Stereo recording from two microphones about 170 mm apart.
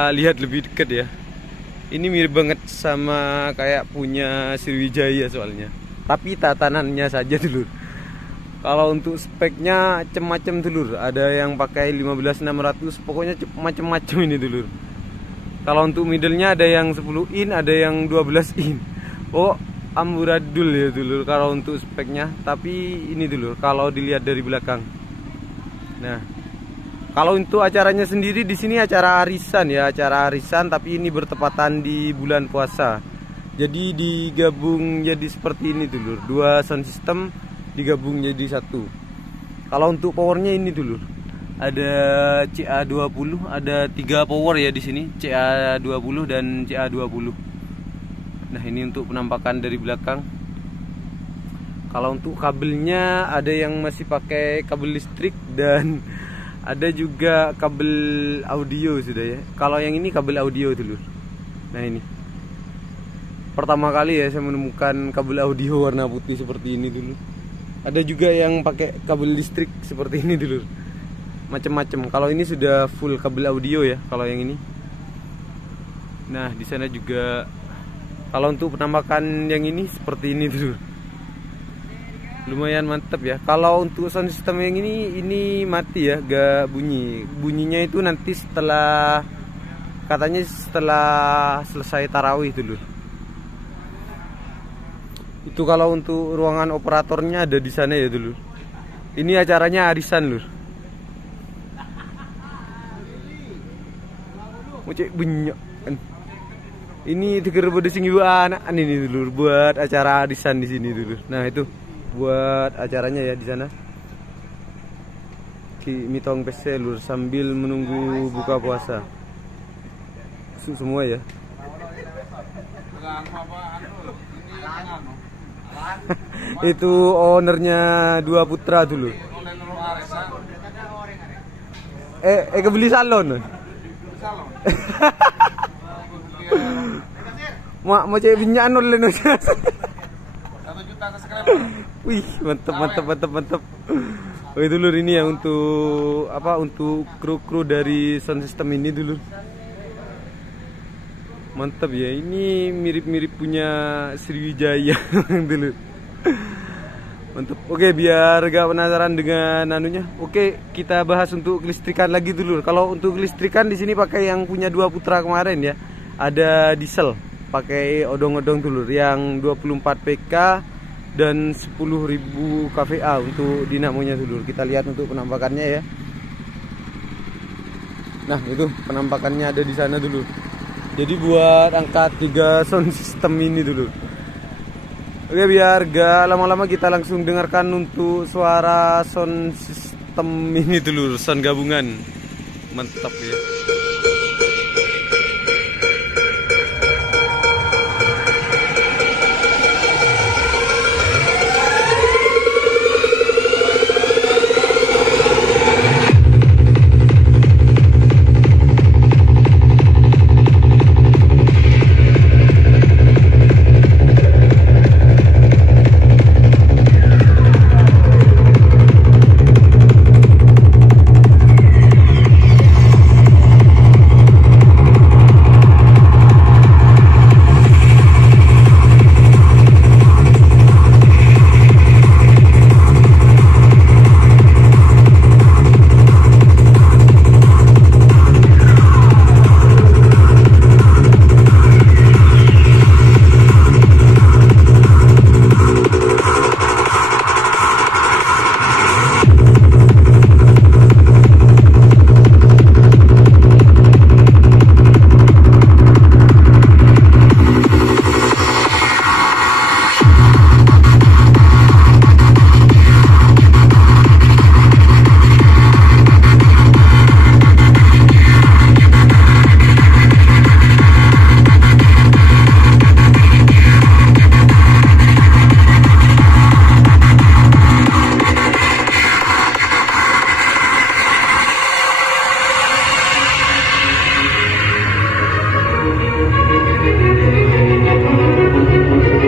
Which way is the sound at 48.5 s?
10° right (ahead or behind).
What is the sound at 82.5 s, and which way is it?
Speech, centre (ahead or behind).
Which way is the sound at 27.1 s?
10° right (ahead or behind).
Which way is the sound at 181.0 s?
40° right (ahead or behind).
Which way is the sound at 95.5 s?
25° right (ahead or behind).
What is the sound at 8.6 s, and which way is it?
Speech, 10° right (ahead or behind).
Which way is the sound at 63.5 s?
10° right (ahead or behind).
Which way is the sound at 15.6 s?
10° right (ahead or behind).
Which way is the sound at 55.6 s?
15° right (ahead or behind).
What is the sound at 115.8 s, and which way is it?
Speech, 15° right (ahead or behind).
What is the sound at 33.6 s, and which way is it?
Speech, 30° right (ahead or behind).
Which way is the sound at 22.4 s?
10° right (ahead or behind).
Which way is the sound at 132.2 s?
20° right (ahead or behind).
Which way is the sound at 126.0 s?
15° right (ahead or behind).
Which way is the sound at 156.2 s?
15° right (ahead or behind).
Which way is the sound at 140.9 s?
25° right (ahead or behind).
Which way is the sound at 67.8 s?
45° right (ahead or behind).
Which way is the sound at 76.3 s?
10° right (ahead or behind).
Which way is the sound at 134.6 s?
20° right (ahead or behind).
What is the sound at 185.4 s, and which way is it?
A man's voice, 20° right (ahead or behind).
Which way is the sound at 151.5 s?
10° right (ahead or behind).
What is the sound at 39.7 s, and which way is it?
Speech, 15° right (ahead or behind).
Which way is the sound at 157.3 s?
15° right (ahead or behind).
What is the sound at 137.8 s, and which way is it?
A man's voice, 20° right (ahead or behind).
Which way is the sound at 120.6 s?
15° right (ahead or behind).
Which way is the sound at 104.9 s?
10° right (ahead or behind).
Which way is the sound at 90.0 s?
15° right (ahead or behind).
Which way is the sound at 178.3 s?
25° right (ahead or behind).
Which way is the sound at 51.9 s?
10° right (ahead or behind).